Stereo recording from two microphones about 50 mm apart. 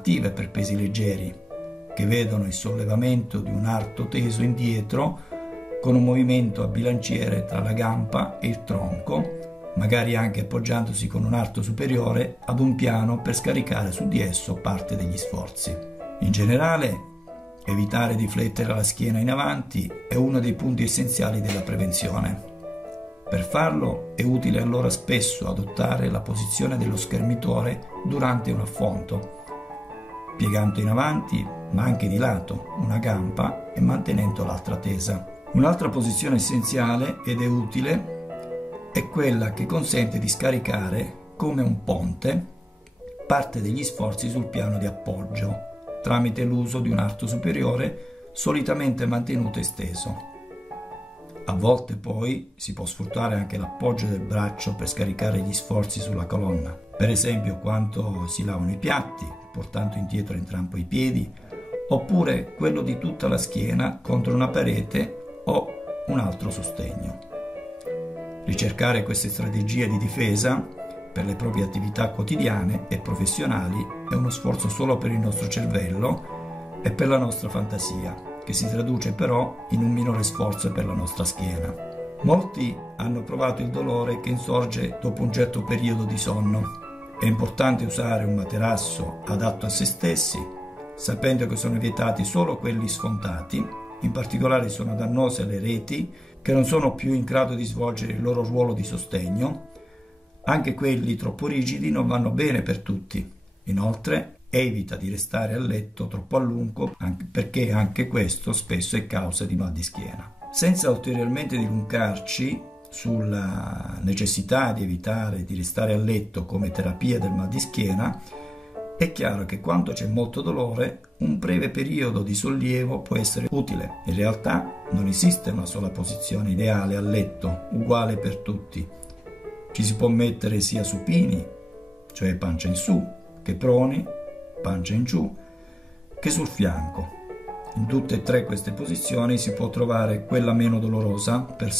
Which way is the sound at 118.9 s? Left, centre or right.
Centre.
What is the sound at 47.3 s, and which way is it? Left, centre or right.
Speech, centre.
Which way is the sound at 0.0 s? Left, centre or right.
Centre.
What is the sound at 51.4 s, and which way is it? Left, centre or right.
Speech, centre.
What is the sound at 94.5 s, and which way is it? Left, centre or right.
Speech, centre.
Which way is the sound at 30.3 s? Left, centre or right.
Centre.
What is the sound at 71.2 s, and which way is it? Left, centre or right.
Speech, centre.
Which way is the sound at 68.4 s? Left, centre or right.
Centre.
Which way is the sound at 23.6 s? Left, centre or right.
Centre.